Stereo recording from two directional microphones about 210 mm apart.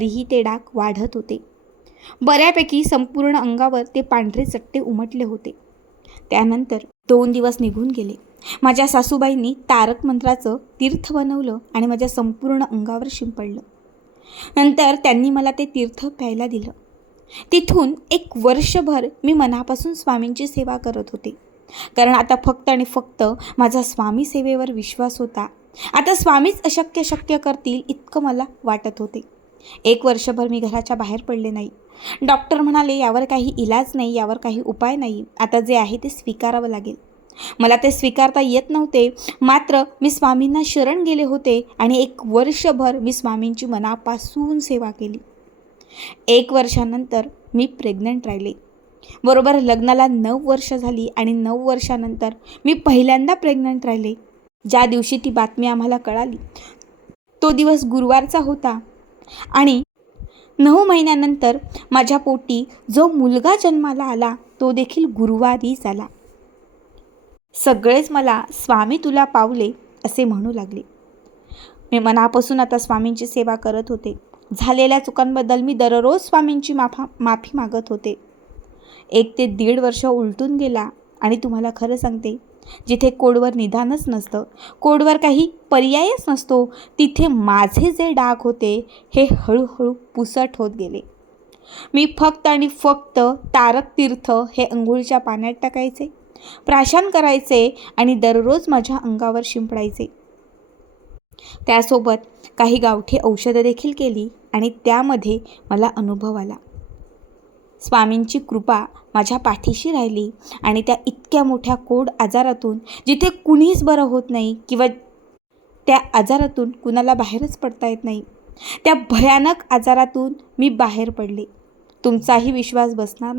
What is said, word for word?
तरीही ते डाग वाढत होते. बऱ्यापैकी संपूर्ण अंगावर ते पांढरे चट्टे उमटले होते. त्यानंतर दोन दिवस निघून गेले. माझ्या सासूबाईंनी तारक मंत्राचं तीर्थ बनवलं आणि माझ्या संपूर्ण अंगावर शिंपडलं. नंतर त्यांनी मला ते तीर्थ प्यायला दिलं. तिथून एक वर्षभर मी मनापासून स्वामींची सेवा करत होते, कारण आता फक्त आणि फक्त माझा स्वामी सेवेवर विश्वास होता. आता स्वामीच अशक्य शक्य करतील इतकं मला वाटत होते. एक वर्षभर मी घराच्या बाहेर पडले नाही. डॉक्टर म्हणाले यावर काही इलाज नाही, यावर काही उपाय नाही, आता जे आहे ते स्वीकारावं लागेल. मला ते स्वीकारता येत नव्हते. मात्र मी स्वामींना शरण गेले होते आणि एक वर्षभर मी स्वामींची मनापासून सेवा केली. एक वर्षानंतर मी प्रेग्नंट राहिले. बरोबर लग्नाला नऊ वर्ष झाली आणि नऊ वर्षानंतर मी पहिल्यांदा प्रेग्नंट राहिले. ज्या दिवशी ती बातमी आम्हाला कळाली तो दिवस गुरुवारचा होता आणि नऊ महिन्यानंतर माझ्या पोटी जो मुलगा जन्माला आला तो देखील गुरुवारीच आला. सगळेच मला स्वामी तुला पावले असे म्हणू लागले. मी मनापासून आता स्वामींची सेवा करत होते. झालेल्या चुकांबद्दल मी दररोज स्वामींची माफा माफी मागत होते. एक ते दीड वर्ष उलटून गेला आणि तुम्हाला खरं सांगते, जिथे कोडवर निदानच नसतं, कोडवर काही पर्यायच नसतो, तिथे माझे जे डाग होते हे हळूहळू पुसट होत गेले. मी फक्त आणि फक्त तारक तीर्थ हे अंघोळीच्या पाण्यात टाकायचे, प्राशन करायचे आणि दररोज माझ्या अंगावर शिंपडायचे. त्यासोबत काही गावठी औषधं देखील केली आणि त्यामध्ये मला अनुभव आला. स्वामींची कृपा माझ्या पाठीशी राहिली आणि त्या इतक्या मोठ्या कोड आजारातून, जिथे कुणीच बरं होत नाही किंवा त्या आजारातून कुणाला बाहेरच पडता येत नाही, त्या भयानक आजारातून मी बाहेर पडले. तुमचाही विश्वास बसणार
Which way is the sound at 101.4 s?
25° right (ahead or behind).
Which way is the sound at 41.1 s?
25° right (ahead or behind).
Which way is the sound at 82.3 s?
25° right (ahead or behind).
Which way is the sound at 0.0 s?
30° right (ahead or behind).